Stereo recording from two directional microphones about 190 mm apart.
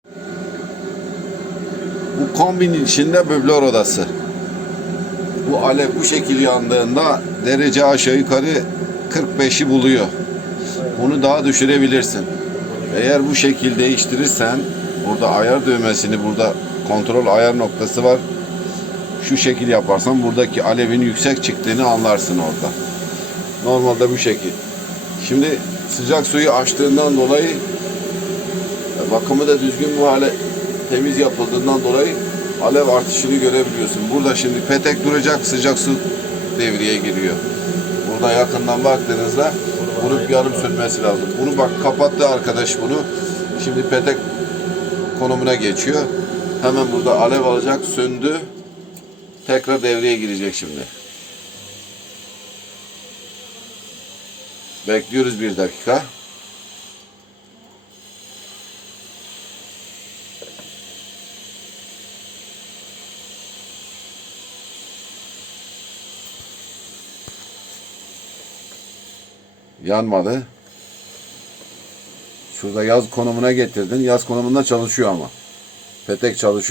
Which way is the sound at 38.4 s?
5° left (ahead or behind).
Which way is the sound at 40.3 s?
5° left (ahead or behind).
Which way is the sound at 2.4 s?
5° left (ahead or behind).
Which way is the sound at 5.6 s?
10° left (ahead or behind).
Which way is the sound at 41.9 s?
5° left (ahead or behind).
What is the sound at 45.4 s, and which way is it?
A man's voice, centre (ahead or behind).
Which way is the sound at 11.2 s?
Centre (ahead or behind).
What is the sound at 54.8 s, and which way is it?
A man's voice, 5° left (ahead or behind).